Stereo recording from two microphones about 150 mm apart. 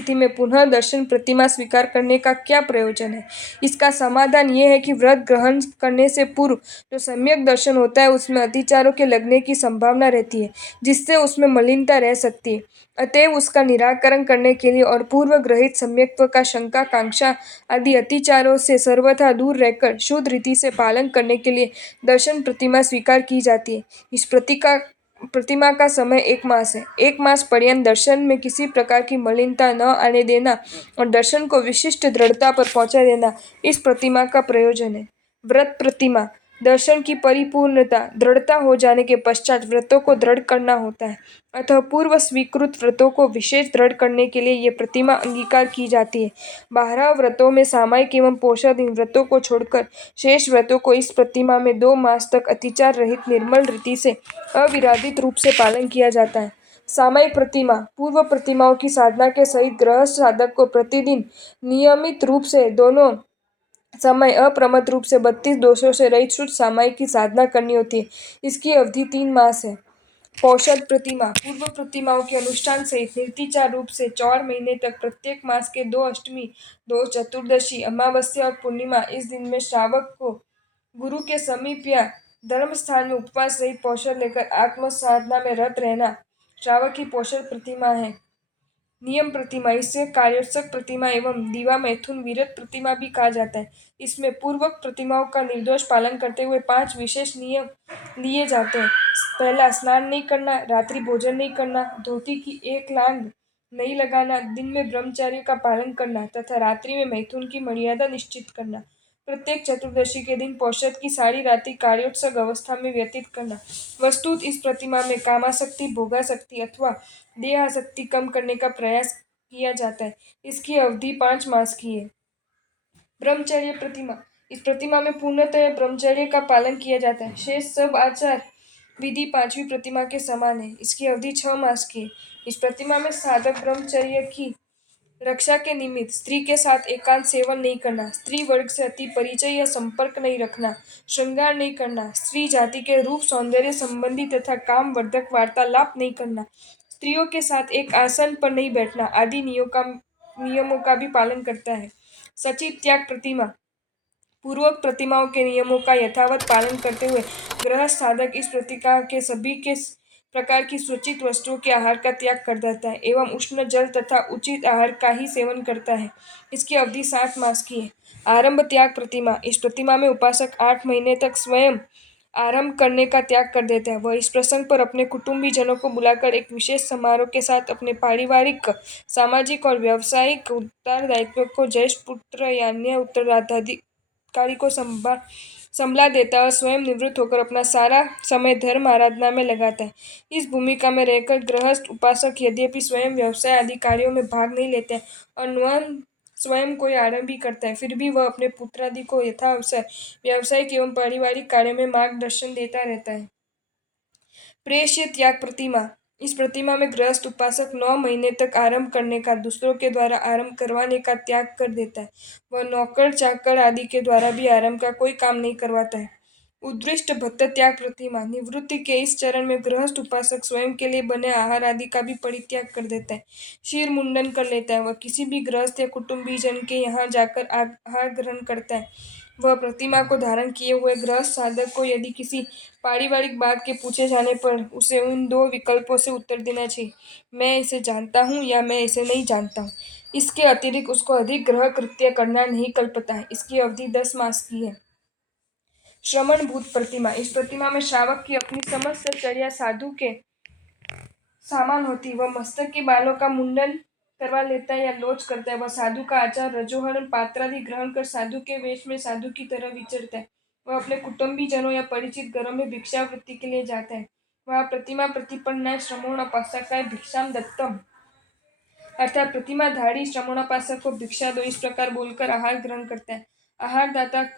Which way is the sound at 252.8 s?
35° left (ahead or behind).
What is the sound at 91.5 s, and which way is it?
Speech, 45° left (ahead or behind).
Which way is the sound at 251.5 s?
30° left (ahead or behind).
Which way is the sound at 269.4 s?
35° left (ahead or behind).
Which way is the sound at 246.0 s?
45° left (ahead or behind).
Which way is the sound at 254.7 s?
40° left (ahead or behind).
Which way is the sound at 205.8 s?
55° left (ahead or behind).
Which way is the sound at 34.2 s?
25° left (ahead or behind).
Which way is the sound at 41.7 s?
30° left (ahead or behind).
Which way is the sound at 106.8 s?
45° left (ahead or behind).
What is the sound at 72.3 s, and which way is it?
A woman's voice, 35° left (ahead or behind).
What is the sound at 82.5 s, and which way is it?
A woman's voice, 35° left (ahead or behind).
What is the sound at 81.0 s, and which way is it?
A woman's voice, 50° left (ahead or behind).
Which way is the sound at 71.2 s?
55° left (ahead or behind).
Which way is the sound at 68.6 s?
25° left (ahead or behind).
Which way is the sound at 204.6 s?
55° left (ahead or behind).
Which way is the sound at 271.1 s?
50° left (ahead or behind).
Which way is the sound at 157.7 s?
50° left (ahead or behind).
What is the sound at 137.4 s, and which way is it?
Speech, 50° left (ahead or behind).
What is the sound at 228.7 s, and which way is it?
A woman's voice, 55° left (ahead or behind).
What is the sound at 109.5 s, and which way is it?
Speech, 45° left (ahead or behind).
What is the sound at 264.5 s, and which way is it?
A woman's voice, 40° left (ahead or behind).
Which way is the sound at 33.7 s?
10° left (ahead or behind).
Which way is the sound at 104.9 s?
35° left (ahead or behind).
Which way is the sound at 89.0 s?
40° left (ahead or behind).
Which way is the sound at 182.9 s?
50° left (ahead or behind).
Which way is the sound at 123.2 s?
55° left (ahead or behind).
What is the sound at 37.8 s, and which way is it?
Speech, 10° left (ahead or behind).